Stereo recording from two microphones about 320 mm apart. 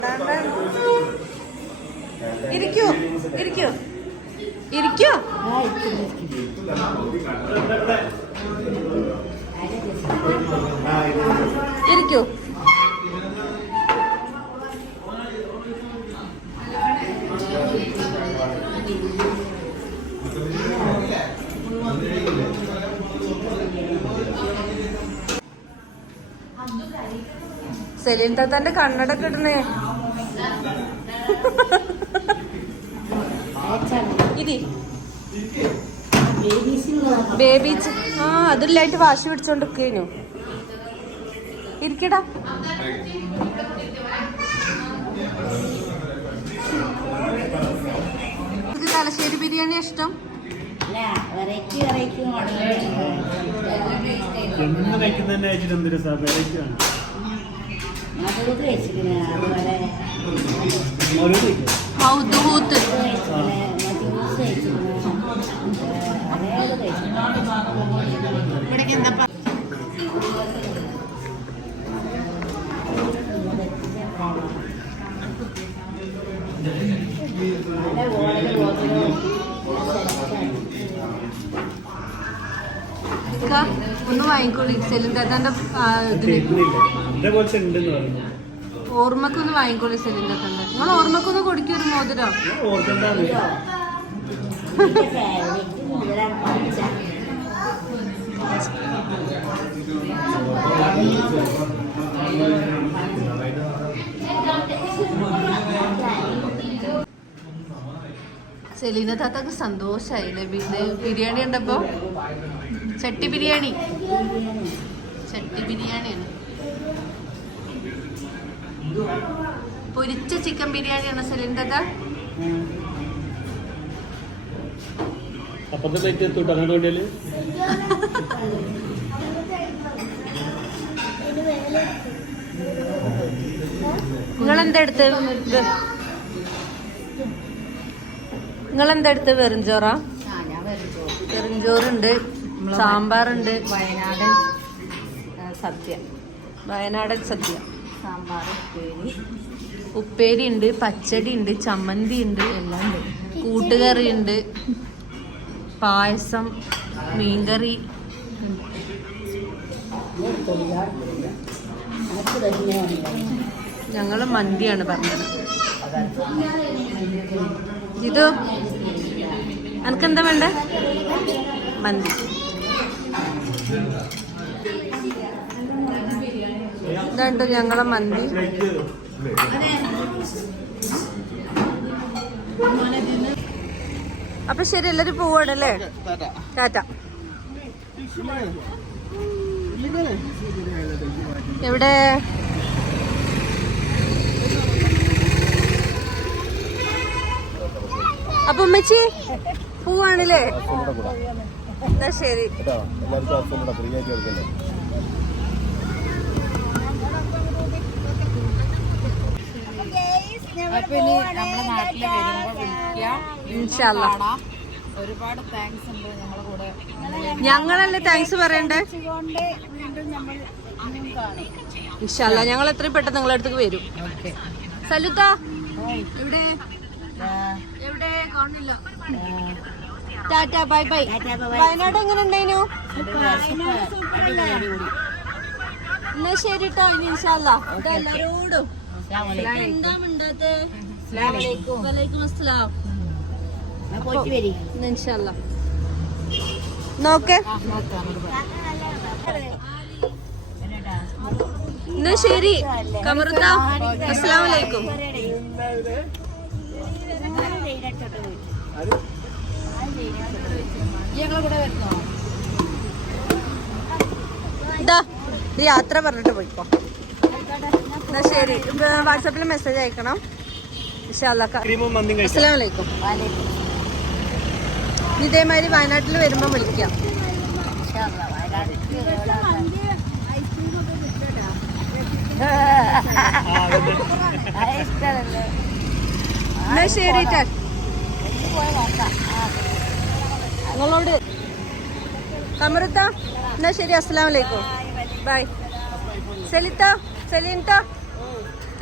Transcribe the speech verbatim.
ഇരിക്കൂ ഇരിക്കൂ ഇരിക്കൂ. ഇരിക്കൂ. സെലീൻ താത്താന്റെ കണ്ണടൊക്കെ ഇടണേ. ഇരി ബേബി. ആ അതില്ലായിട്ട് വാശി പിടിച്ചോണ്ട് കഴിഞ്ഞു. ഇരിക്കടാ. തലശ്ശേരി ബിരിയാണി ഇഷ്ടം? ഒന്ന് വാങ്ങിക്കോളി. സെലിൻ താത്താന്റെ ഓർമ്മക്കൊന്ന് വാങ്ങിക്കോളി. സെലിൻ താത്താന്റെ നിങ്ങൾ ഓർമ്മക്കൊന്ന് കൊടുക്കും ഒരു മോതിരം. സെലീന താത്താക്ക് സന്തോഷായില്ലേ ബിരിയാണി കണ്ടപ്പോ? ചട്ടി ബിരിയാണി ചട്ടി ബിരിയാണിയാണ്. പൊരിച്ച ചിക്കൻ ബിരിയാണിയാണ് സെലീന താത്ത. നിങ്ങളെന്താ എടുത്ത് നിങ്ങളെന്താ എടുത്ത് വെറുംചോറാ? വെറുംചോറുണ്ട്, സാമ്പാറുണ്ട്, വയനാടൻ സദ്യ വയനാടൻ സദ്യ സാമ്പാർ, ഉപ്പേരി ഉപ്പേരി ഉണ്ട്, പച്ചടി ഉണ്ട്, ചമ്മന്തി ഉണ്ട്, എല്ലാം ഉണ്ട്. കൂട്ടുകറി ഉണ്ട്, പായസം, മീൻകറി. ഞങ്ങള് മന്തിയാണ് പറഞ്ഞത്. ഇത് എനക്കെന്താ വേണ്ട? മന്തി. ഇതുണ്ട് ഞങ്ങളെ മന്തി. അപ്പൊ ശരി, എല്ലാരും പോവാണല്ലേ? ടാറ്റ. എവിടെ അപ്പൊ ഉമ്മച്ചി പോവാണല്ലേ? എന്നാ ശരി. അപ്പൊ ഇനി നമ്മുടെ നാട്ടില് വരുമ്പോ വിളിക്കാം. ഇൻഷാല്ലാ. ഒരുപാട് താങ്ക്സ് ഉണ്ട് ഞങ്ങളുടെ കൂടെ. ഞങ്ങളല്ലേ താങ്ക്സ് പറയണ്ടേ? ഇൻഷാല്ലാ ഞങ്ങൾ എത്രയും പെട്ടെന്ന് നിങ്ങളുടെ അടുത്തേക്ക് വരും. സലുത്ത എവിടെ എവിടെ കാണില്ല. Tata bye bye. വയനാട് എങ്ങനെ ഉണ്ടായിരുന്നു? എന്നാ ശരി ട്ടോ. ഇനി ഇൻഷാല്ലാ എല്ലാരോടും എന്താ മിണ്ടാത്തെ? വലൈക്കും അസ്സലാം. ഇൻഷാല്ലാ നോക്കേ. എന്നാ ശരി. കമറുത്ത അസ്സലാമു അലൈക്കും. യാത്ര പറഞ്ഞിട്ട് പോയിക്കോ. എന്നാ ശരി. വാട്സാപ്പിൽ മെസ്സേജ് അയക്കണം. അസ്സലാമു അലൈക്കും. ഇതേമാതിരി വയനാട്ടിൽ വരുമ്പോ വിളിക്കാം. എന്നാ ശരി. നിങ്ങളോട് കമറുത്ത എന്നാ ശരി. അസ്സലാമു അലൈക്കും. ബൈ. സെലിത്ത സെലീൻത്ത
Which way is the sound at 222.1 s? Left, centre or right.
Centre.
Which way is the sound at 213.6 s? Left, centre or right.
Centre.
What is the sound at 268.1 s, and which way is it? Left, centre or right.
Speech, centre.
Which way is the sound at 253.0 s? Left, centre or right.
Centre.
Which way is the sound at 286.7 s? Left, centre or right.
Centre.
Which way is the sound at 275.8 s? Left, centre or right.
Centre.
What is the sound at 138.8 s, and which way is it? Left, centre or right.
A woman's voice, centre.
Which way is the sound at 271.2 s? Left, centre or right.
Centre.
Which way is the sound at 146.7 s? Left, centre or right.
Centre.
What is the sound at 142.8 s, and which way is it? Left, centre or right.
A woman's voice, centre.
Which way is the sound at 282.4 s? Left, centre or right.
Centre.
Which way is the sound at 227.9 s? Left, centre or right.
Centre.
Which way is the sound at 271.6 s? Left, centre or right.
Left.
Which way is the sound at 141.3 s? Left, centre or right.
Centre.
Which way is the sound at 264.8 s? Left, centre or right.
Centre.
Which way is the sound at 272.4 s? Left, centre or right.
Centre.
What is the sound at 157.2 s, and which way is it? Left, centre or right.
A woman's voice, centre.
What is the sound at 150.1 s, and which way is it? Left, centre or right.
A woman's voice, centre.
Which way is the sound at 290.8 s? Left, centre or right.
Centre.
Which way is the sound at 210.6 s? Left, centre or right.
Left.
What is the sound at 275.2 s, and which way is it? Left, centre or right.
Speech, centre.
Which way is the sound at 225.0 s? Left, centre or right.
Centre.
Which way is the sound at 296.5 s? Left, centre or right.
Centre.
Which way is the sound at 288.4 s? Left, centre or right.
Left.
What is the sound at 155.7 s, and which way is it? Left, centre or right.
A woman's voice, centre.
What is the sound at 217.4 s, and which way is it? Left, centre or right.
Speech, centre.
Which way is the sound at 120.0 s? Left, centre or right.
Centre.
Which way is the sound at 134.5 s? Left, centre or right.
Centre.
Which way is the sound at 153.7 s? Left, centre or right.
Centre.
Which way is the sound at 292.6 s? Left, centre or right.
Centre.